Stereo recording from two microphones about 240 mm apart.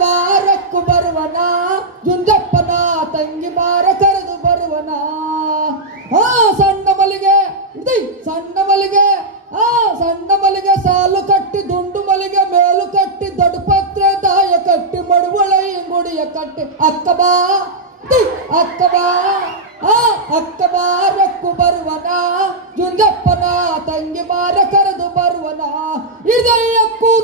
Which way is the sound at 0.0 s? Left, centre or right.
Right.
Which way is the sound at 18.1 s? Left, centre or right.
Right.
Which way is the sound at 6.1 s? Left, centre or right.
Right.